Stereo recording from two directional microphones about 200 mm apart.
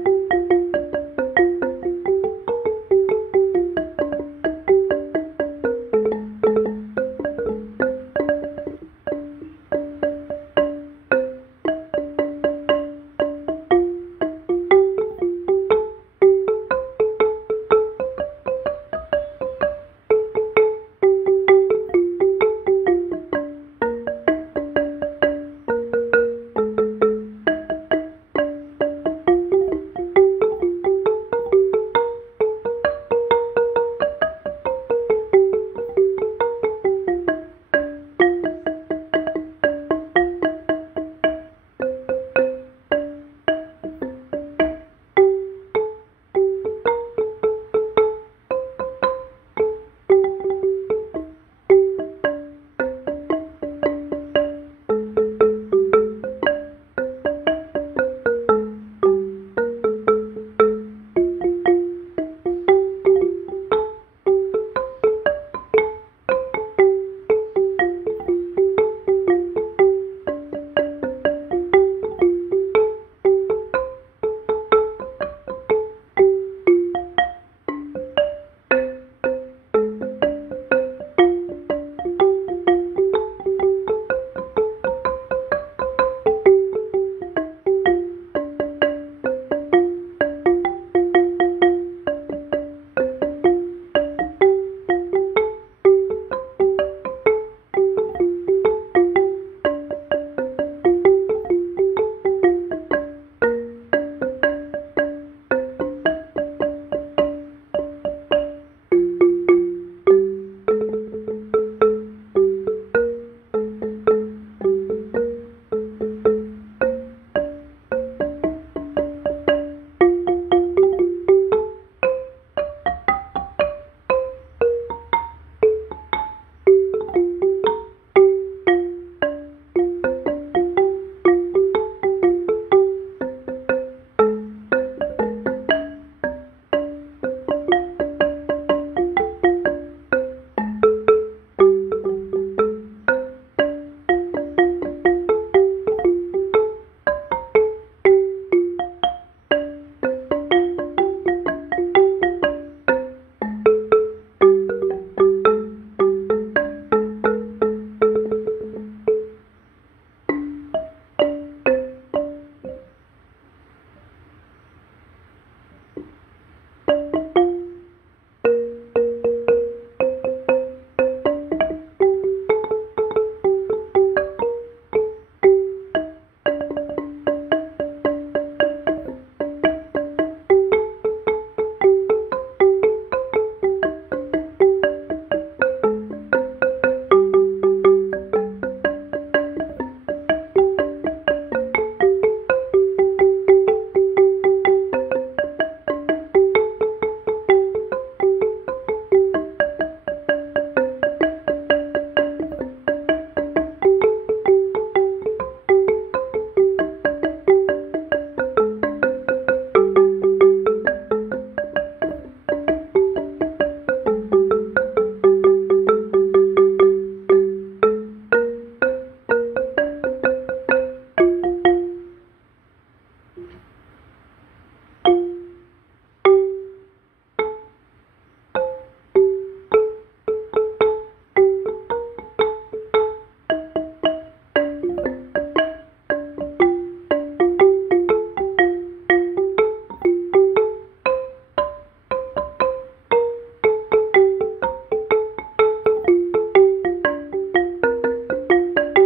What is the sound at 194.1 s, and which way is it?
Music, 35° right (ahead or behind).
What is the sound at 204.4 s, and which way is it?
Music, 35° right (ahead or behind).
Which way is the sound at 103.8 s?
20° right (ahead or behind).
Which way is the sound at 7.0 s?
15° right (ahead or behind).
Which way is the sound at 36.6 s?
35° right (ahead or behind).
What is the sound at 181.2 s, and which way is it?
Music, 35° right (ahead or behind).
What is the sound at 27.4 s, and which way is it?
Music, 25° right (ahead or behind).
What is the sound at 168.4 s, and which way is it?
Music, 10° right (ahead or behind).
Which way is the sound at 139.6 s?
15° right (ahead or behind).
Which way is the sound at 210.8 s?
20° right (ahead or behind).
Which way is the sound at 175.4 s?
25° right (ahead or behind).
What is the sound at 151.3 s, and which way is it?
Music, 30° right (ahead or behind).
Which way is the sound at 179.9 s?
30° right (ahead or behind).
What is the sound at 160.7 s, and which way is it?
Music, 25° right (ahead or behind).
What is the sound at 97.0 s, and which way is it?
Music, 40° right (ahead or behind).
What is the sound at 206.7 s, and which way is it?
Music, 25° right (ahead or behind).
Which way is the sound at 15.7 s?
Centre (ahead or behind).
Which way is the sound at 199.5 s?
20° right (ahead or behind).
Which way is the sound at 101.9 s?
35° right (ahead or behind).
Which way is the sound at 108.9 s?
15° left (ahead or behind).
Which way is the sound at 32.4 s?
10° right (ahead or behind).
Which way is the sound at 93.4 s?
30° right (ahead or behind).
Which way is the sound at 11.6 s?
25° right (ahead or behind).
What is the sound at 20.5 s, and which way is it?
Music, 35° right (ahead or behind).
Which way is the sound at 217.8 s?
10° right (ahead or behind).